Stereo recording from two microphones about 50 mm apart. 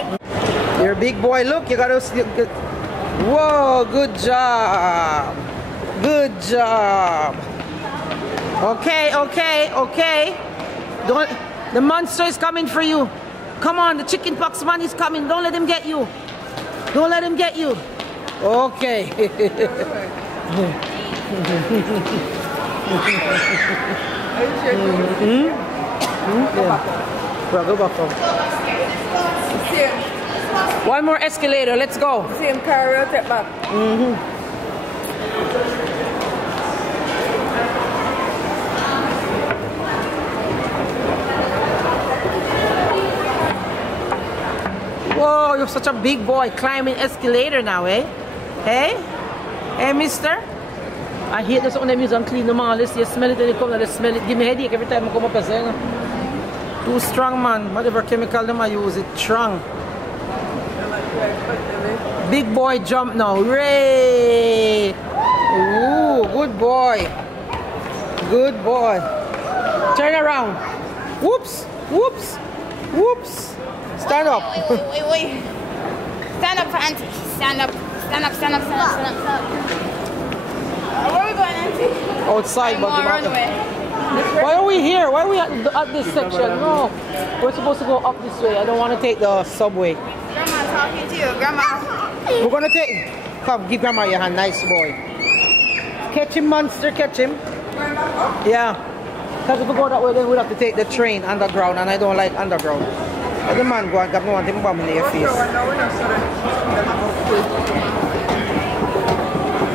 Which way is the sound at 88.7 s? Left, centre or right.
Centre.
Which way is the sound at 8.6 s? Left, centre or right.
Centre.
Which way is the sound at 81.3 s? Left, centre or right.
Centre.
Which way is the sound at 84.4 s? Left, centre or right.
Centre.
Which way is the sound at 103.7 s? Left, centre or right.
Centre.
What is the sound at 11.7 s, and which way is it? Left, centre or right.
A man's voice, centre.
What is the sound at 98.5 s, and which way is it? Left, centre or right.
Speech, centre.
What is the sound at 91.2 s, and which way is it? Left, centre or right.
Speech, centre.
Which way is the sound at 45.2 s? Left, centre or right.
Centre.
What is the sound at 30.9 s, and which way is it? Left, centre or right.
A man's voice, centre.